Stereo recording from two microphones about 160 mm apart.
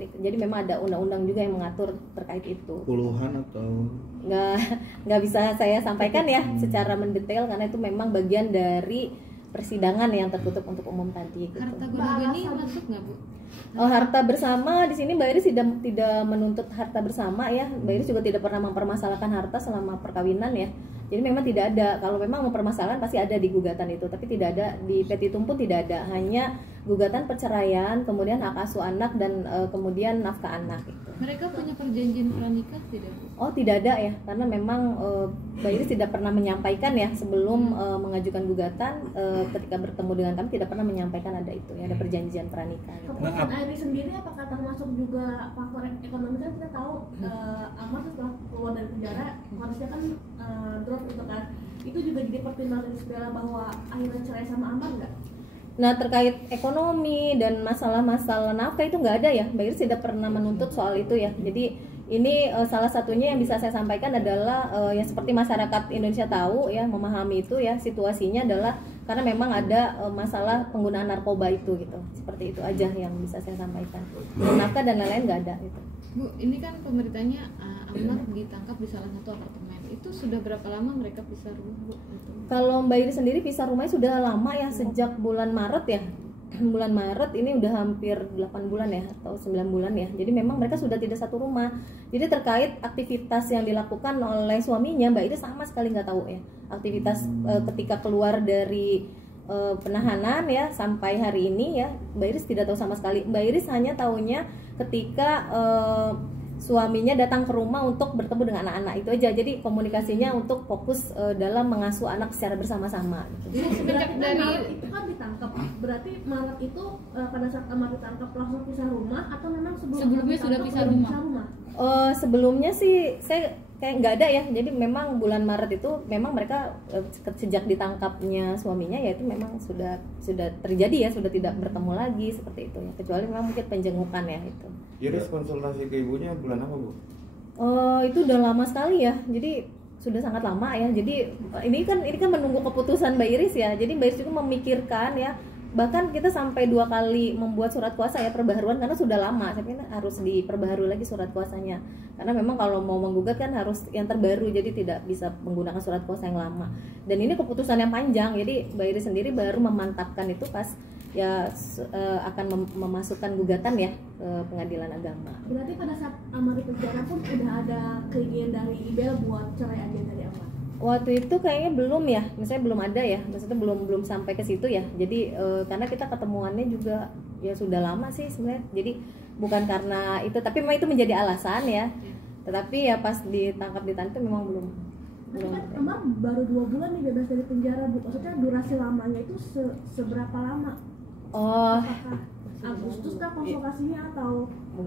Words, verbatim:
Jadi memang ada undang-undang juga yang mengatur terkait itu. Puluhan atau? Nggak, nggak bisa saya sampaikan ya hmm. secara mendetail karena itu memang bagian dari persidangan yang tertutup untuk umum tadi. Gitu. Harta goni-goni masuk nggak Bu? Oh, harta bersama di sini Mbak Iris tidak tidak menuntut harta bersama ya. Mbak Iris juga tidak pernah mempermasalahkan harta selama perkawinan ya. Jadi memang tidak ada. Kalau memang mempermasalahkan pasti ada di gugatan itu, tapi tidak ada di petitum pun tidak ada. Hanya gugatan perceraian, kemudian hak asuh anak dan e, kemudian nafkah anak itu. Mereka punya perjanjian pranikah tidak Bu? Oh, tidak ada ya. Karena memang e, Mbak Iris tidak pernah menyampaikan ya sebelum e, mengajukan gugatan e, ketika bertemu dengan kami tidak pernah menyampaikan ada itu ya, ada perjanjian pranikah. Gitu. Keputusan Iris sendiri apakah termasuk juga faktor ekonomi? Kan kita tahu hmm. uh, Amar setelah keluar dari penjara harusnya kan uh, drop itu kan, itu juga jadi pertimbangan Bella bahwa akhirnya cerai sama Amar nggak? Nah terkait ekonomi dan masalah-masalah nafkah itu nggak ada ya, Mbak Iris tidak pernah menuntut soal itu ya. Jadi ini uh, salah satunya yang bisa saya sampaikan adalah uh, yang seperti masyarakat Indonesia tahu ya, memahami itu ya, situasinya adalah karena memang ada uh, masalah penggunaan narkoba itu gitu, seperti itu aja yang bisa saya sampaikan. Nafkah dan lain-lain nggak ada gitu. Bu, ini kan pemberitanya uh, Amar ditangkap di salah satu apartemen. Itu sudah berapa lama mereka pisah rumah Bu? Kalau Mbak Iris sendiri pisah rumahnya sudah lama ya, sejak bulan Maret ya. Bulan Maret ini udah hampir delapan bulan ya atau sembilan bulan ya. Jadi memang mereka sudah tidak satu rumah. Jadi terkait aktivitas yang dilakukan oleh suaminya, Mbak Iris sama sekali nggak tahu ya. Aktivitas e, ketika keluar dari e, penahanan ya sampai hari ini ya, Mbak Iris tidak tahu sama sekali. Mbak Iris hanya tahunya ketika e, suaminya datang ke rumah untuk bertemu dengan anak-anak, itu aja. Jadi komunikasinya untuk fokus uh, dalam mengasuh anak secara bersama-sama gitu. Jadi semenjak dari Maret itu kan ditangkap, berarti Maret itu uh, pada saat Amar ditangkap langsung pisah rumah atau memang sebelum sebelumnya sudah pisah rumah? rumah? Uh, sebelumnya sih saya kayak nggak ada ya. Jadi memang bulan Maret itu memang mereka uh, sejak ditangkapnya suaminya ya itu memang sudah sudah terjadi ya, sudah tidak bertemu lagi seperti itu ya. Kecuali memang mungkin penjengukan ya itu. Iris konsultasi ke ibunya bulan apa Bu? Oh itu udah lama sekali ya, jadi sudah sangat lama ya. Jadi ini kan ini kan menunggu keputusan Mbak Iris ya. Jadi Mbak Iris juga memikirkan ya. Bahkan kita sampai dua kali membuat surat kuasa ya perbaharuan karena sudah lama. Saya pikir harus diperbaharui lagi surat kuasanya. Karena memang kalau mau menggugat kan harus yang terbaru, jadi tidak bisa menggunakan surat kuasa yang lama. Dan ini keputusan yang panjang. Jadi Mbak Iris sendiri baru memantapkan itu pas ya uh, akan mem memasukkan gugatan ya ke pengadilan agama. Berarti pada saat Amar di penjara pun udah ada keinginan dari Ibel buat cerai aja dari Amar? Waktu itu kayaknya belum ya, misalnya belum ada ya, maksudnya belum belum sampai ke situ ya. Jadi uh, karena kita ketemuannya juga ya sudah lama sih sebenarnya. Jadi bukan karena itu, tapi memang itu menjadi alasan ya. Tetapi ya pas ditangkap di tanah itu memang belum. Tapi kan Amar baru dua bulan nih bebas dari penjara Bu. Maksudnya durasi lamanya itu se seberapa lama? Oh, Apakah Agustus kah konsultasinya atau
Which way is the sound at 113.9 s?
60° right (ahead or behind).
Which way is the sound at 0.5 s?
15° left (ahead or behind).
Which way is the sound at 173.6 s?
10° left (ahead or behind).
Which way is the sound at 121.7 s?
15° left (ahead or behind).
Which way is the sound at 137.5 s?
15° left (ahead or behind).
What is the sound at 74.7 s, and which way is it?
A woman's voice, 15° left (ahead or behind).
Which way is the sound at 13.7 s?
15° left (ahead or behind).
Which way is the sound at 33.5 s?
15° left (ahead or behind).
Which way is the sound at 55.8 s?
15° left (ahead or behind).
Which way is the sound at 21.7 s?
15° left (ahead or behind).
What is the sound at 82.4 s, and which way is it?
A woman's voice, 15° left (ahead or behind).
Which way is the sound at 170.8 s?
15° left (ahead or behind).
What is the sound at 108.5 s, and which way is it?
A woman's voice, 15° left (ahead or behind).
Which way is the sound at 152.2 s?
15° left (ahead or behind).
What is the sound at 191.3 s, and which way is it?
A woman's voice, 15° left (ahead or behind).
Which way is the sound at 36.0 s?
15° left (ahead or behind).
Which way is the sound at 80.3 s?
60° right (ahead or behind).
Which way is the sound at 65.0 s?
15° left (ahead or behind).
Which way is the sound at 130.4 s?
10° left (ahead or behind).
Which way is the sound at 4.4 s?
15° left (ahead or behind).